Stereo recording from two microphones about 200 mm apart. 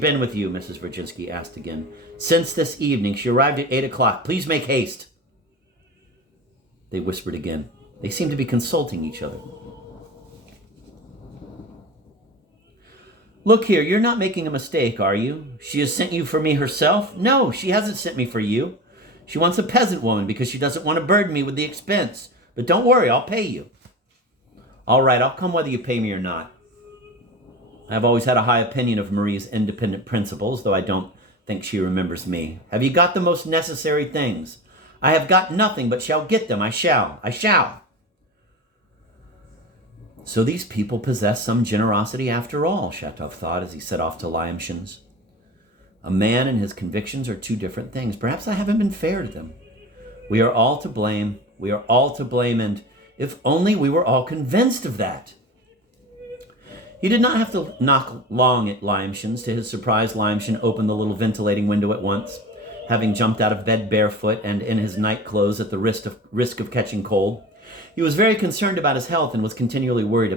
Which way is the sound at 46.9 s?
50° right (ahead or behind).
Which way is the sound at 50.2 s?
55° right (ahead or behind).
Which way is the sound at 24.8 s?
55° right (ahead or behind).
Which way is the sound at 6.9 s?
50° right (ahead or behind).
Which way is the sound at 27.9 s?
55° right (ahead or behind).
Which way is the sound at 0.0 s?
50° right (ahead or behind).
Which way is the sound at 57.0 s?
50° right (ahead or behind).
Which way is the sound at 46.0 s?
50° right (ahead or behind).